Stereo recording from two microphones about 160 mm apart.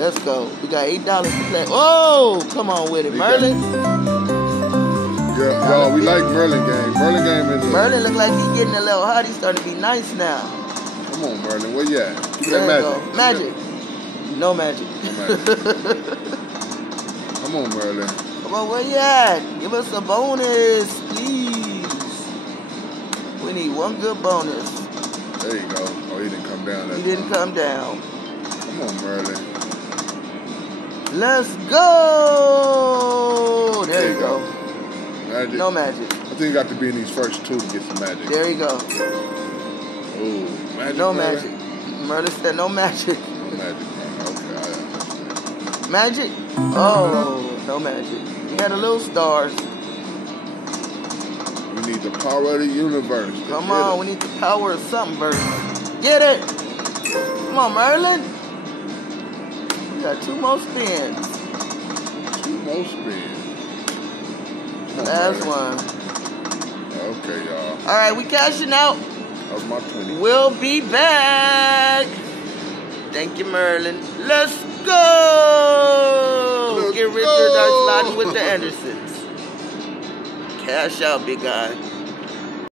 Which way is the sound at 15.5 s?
20° left (ahead or behind).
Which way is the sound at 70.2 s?
15° left (ahead or behind).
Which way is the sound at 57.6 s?
25° left (ahead or behind).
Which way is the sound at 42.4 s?
25° left (ahead or behind).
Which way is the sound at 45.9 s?
25° left (ahead or behind).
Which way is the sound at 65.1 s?
25° left (ahead or behind).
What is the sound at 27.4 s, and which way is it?
Speech, 20° left (ahead or behind).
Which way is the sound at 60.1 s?
25° left (ahead or behind).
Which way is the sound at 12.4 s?
25° left (ahead or behind).